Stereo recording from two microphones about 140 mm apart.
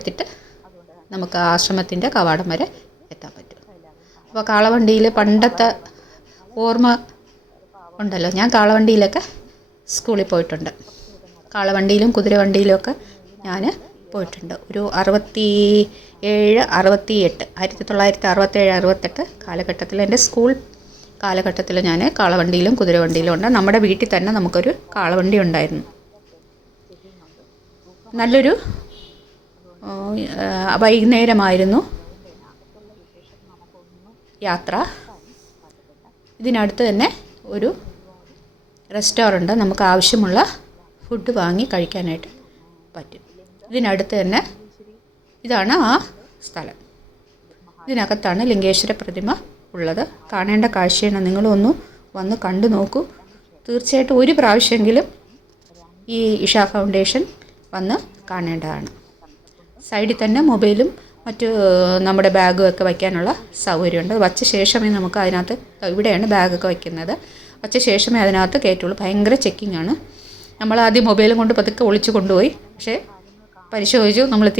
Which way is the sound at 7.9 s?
10° left (ahead or behind).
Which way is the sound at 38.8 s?
Centre (ahead or behind).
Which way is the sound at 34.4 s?
5° right (ahead or behind).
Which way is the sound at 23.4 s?
10° right (ahead or behind).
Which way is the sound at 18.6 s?
15° right (ahead or behind).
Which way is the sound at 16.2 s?
10° right (ahead or behind).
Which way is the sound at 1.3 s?
5° left (ahead or behind).